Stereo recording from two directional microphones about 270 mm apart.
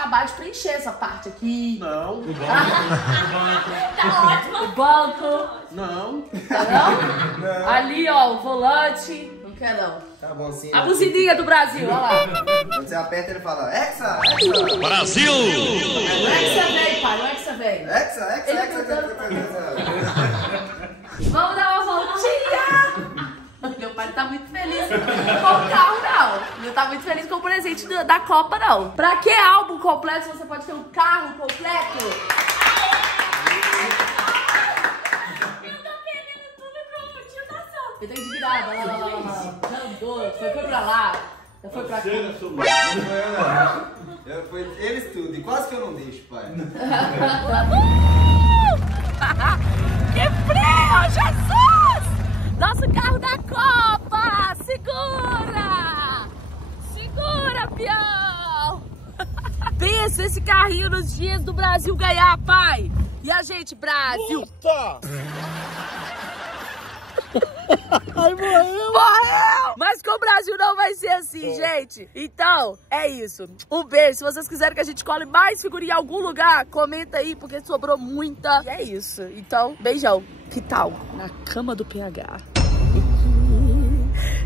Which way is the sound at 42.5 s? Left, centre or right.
Centre.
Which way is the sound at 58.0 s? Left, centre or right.
Centre.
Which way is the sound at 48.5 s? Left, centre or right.
Centre.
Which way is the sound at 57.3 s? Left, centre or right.
Centre.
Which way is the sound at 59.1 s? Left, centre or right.
Centre.